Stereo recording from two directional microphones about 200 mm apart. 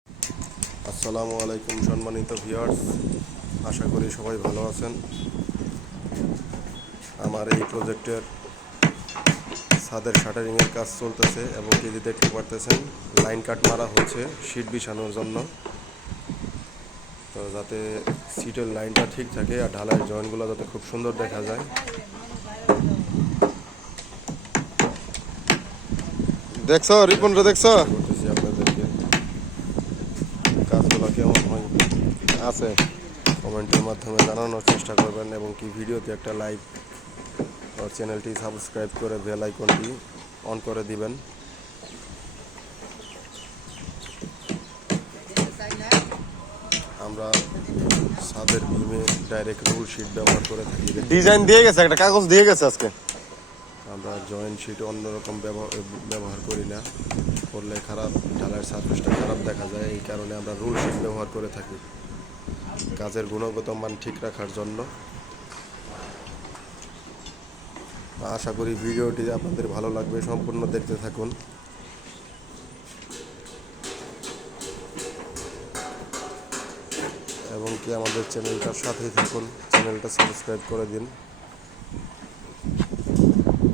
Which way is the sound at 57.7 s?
Centre (ahead or behind).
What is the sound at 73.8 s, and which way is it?
Train, centre (ahead or behind).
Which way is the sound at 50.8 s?
30° left (ahead or behind).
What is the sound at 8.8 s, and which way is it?
Music, 15° left (ahead or behind).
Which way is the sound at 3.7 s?
Centre (ahead or behind).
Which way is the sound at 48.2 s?
Centre (ahead or behind).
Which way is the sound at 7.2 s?
Centre (ahead or behind).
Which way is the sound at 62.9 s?
Centre (ahead or behind).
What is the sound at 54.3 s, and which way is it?
Speech, centre (ahead or behind).